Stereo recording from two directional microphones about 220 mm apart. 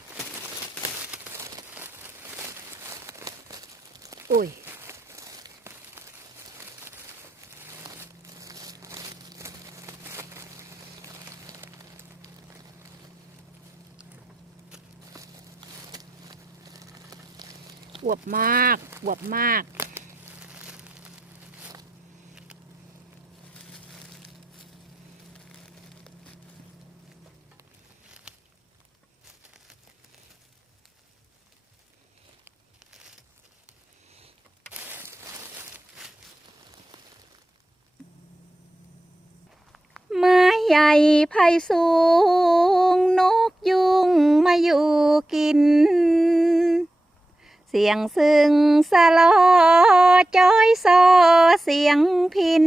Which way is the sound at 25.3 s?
5° left (ahead or behind).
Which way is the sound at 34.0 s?
30° right (ahead or behind).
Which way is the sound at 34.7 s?
10° right (ahead or behind).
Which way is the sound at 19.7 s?
10° right (ahead or behind).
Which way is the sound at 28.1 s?
5° right (ahead or behind).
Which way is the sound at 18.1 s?
40° right (ahead or behind).